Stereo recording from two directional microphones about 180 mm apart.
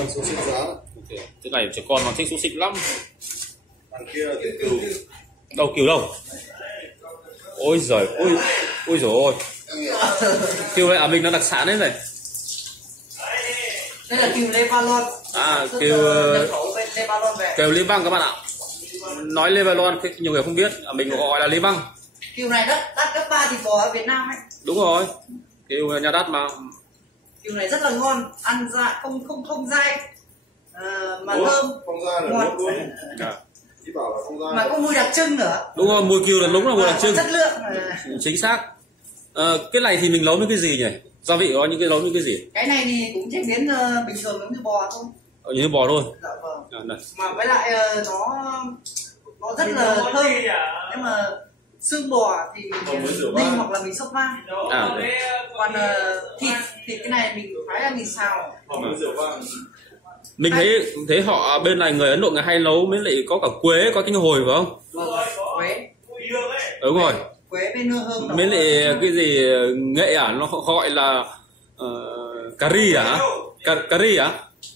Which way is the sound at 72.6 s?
25° right (ahead or behind).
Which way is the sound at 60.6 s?
30° right (ahead or behind).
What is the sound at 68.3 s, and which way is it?
A man's voice, 25° right (ahead or behind).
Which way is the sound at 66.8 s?
30° right (ahead or behind).